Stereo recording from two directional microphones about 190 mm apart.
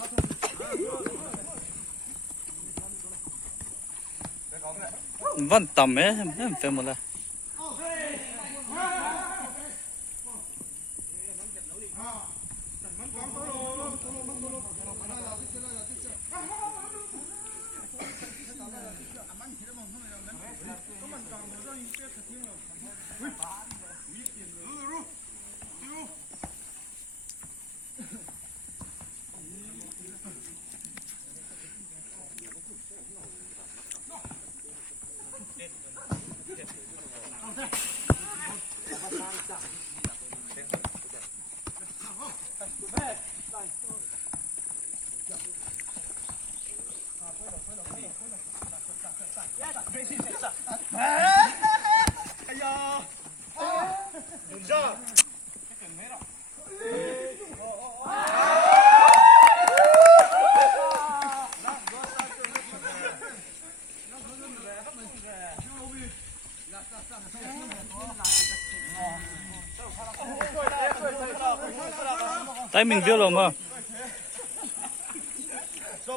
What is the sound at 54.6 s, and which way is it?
Whip, 60° right (ahead or behind).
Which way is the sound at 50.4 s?
Centre (ahead or behind).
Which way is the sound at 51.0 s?
30° right (ahead or behind).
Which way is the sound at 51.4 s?
15° right (ahead or behind).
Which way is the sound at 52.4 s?
60° right (ahead or behind).